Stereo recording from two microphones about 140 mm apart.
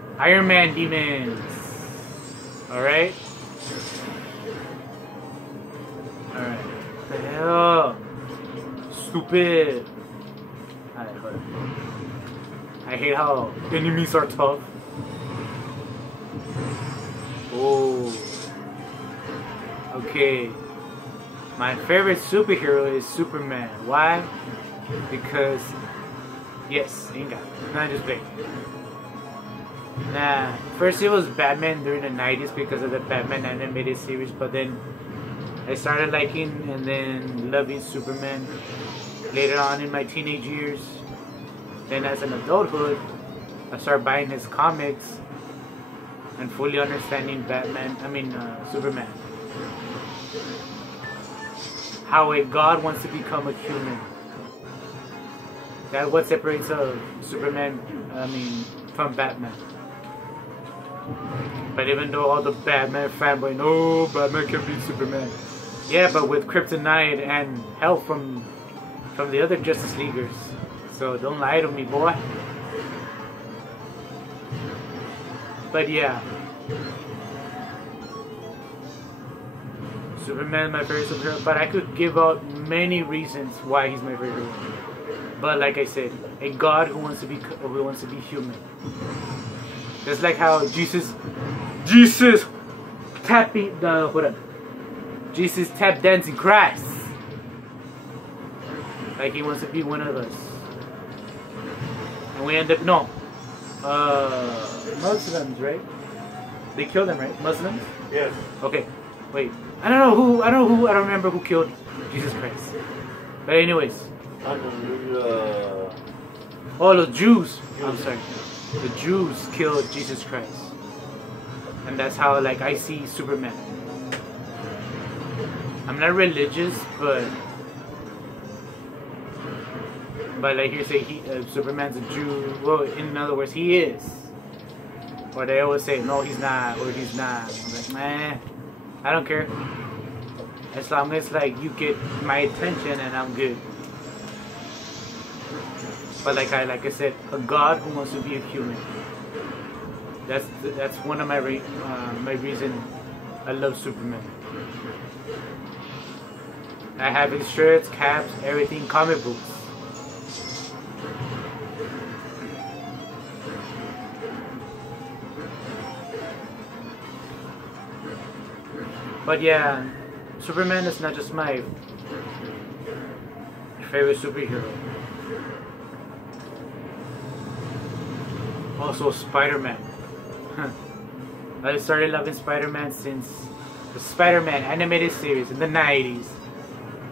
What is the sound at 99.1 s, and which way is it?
Speech, 10° right (ahead or behind).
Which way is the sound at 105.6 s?
20° right (ahead or behind).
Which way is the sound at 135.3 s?
10° right (ahead or behind).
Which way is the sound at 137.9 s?
10° right (ahead or behind).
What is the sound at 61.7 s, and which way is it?
A man's voice, 10° right (ahead or behind).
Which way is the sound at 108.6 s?
15° right (ahead or behind).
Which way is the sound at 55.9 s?
10° right (ahead or behind).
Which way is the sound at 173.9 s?
10° right (ahead or behind).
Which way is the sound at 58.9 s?
10° right (ahead or behind).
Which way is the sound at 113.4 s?
10° right (ahead or behind).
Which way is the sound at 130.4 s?
10° right (ahead or behind).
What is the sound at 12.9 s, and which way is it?
Speech, 10° right (ahead or behind).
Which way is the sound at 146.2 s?
10° right (ahead or behind).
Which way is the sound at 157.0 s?
10° right (ahead or behind).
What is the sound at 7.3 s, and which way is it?
Speech, 15° right (ahead or behind).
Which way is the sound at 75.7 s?
10° right (ahead or behind).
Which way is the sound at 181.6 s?
10° right (ahead or behind).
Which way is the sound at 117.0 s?
10° right (ahead or behind).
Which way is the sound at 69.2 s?
10° right (ahead or behind).